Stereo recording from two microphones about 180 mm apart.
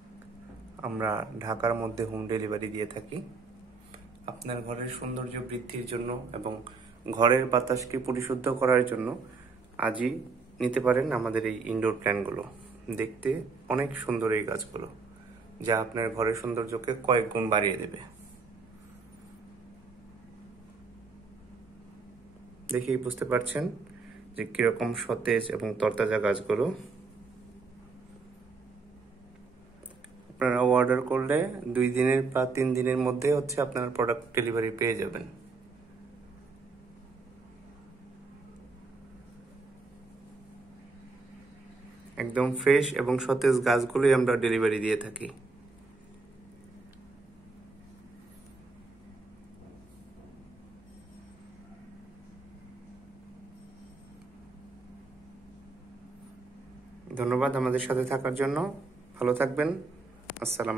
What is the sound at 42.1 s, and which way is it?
A man's voice, 5° right (ahead or behind).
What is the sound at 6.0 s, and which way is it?
Speech, 30° right (ahead or behind).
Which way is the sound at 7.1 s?
20° right (ahead or behind).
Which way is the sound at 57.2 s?
5° right (ahead or behind).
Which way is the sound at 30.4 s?
5° right (ahead or behind).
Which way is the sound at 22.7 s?
10° right (ahead or behind).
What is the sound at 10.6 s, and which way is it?
Speech, 5° right (ahead or behind).